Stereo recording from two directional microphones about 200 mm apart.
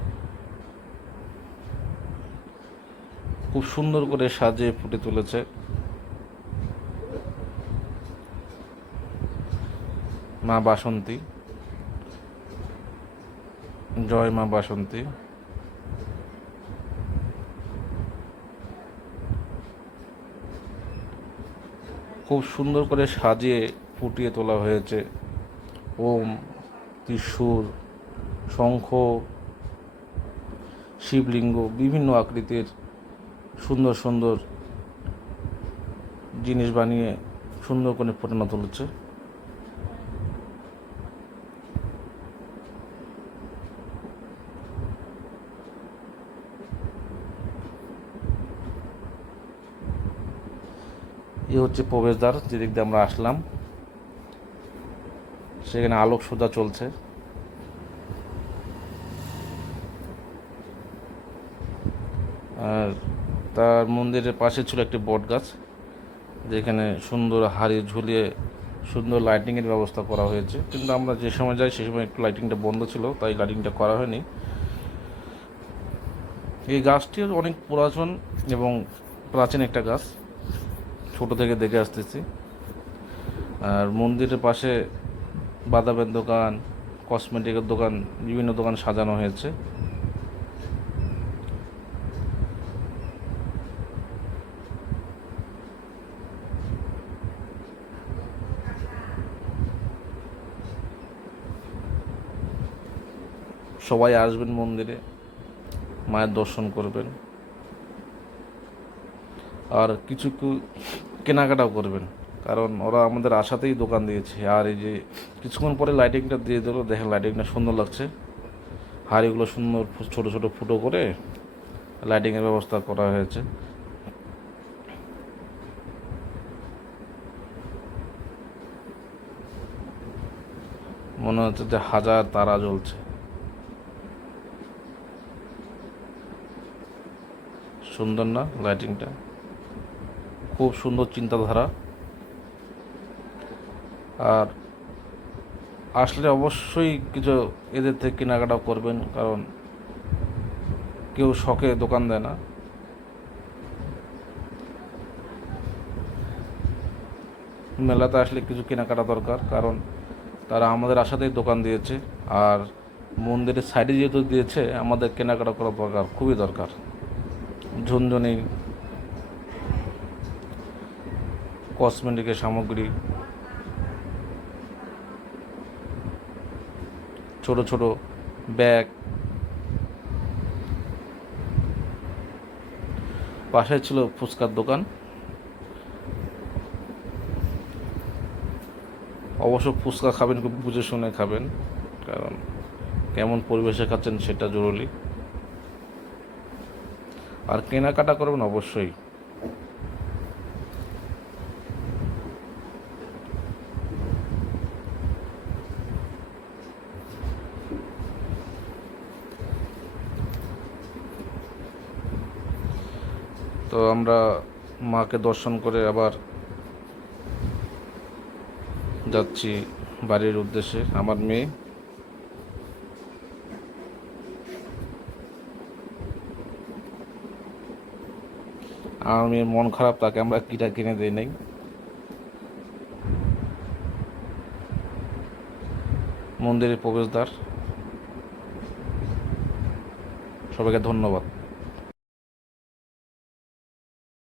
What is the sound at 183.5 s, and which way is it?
A man's voice, centre (ahead or behind).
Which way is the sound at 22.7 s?
5° right (ahead or behind).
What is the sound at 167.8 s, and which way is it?
A man's voice, centre (ahead or behind).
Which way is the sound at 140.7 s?
Centre (ahead or behind).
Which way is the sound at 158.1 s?
Centre (ahead or behind).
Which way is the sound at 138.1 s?
5° right (ahead or behind).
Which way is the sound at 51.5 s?
Centre (ahead or behind).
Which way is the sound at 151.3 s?
30° left (ahead or behind).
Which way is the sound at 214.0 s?
30° left (ahead or behind).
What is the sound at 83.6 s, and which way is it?
Speech, centre (ahead or behind).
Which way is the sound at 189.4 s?
Centre (ahead or behind).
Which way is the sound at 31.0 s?
Centre (ahead or behind).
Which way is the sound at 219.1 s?
30° left (ahead or behind).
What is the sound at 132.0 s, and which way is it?
Speech, centre (ahead or behind).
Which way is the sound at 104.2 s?
Centre (ahead or behind).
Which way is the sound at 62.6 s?
5° right (ahead or behind).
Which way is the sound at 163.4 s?
Centre (ahead or behind).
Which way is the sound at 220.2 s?
Centre (ahead or behind).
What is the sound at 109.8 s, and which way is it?
Speech, centre (ahead or behind).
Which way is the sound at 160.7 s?
30° left (ahead or behind).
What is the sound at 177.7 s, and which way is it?
A man's voice, centre (ahead or behind).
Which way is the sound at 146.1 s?
Centre (ahead or behind).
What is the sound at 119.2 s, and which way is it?
Speech, centre (ahead or behind).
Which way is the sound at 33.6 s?
Centre (ahead or behind).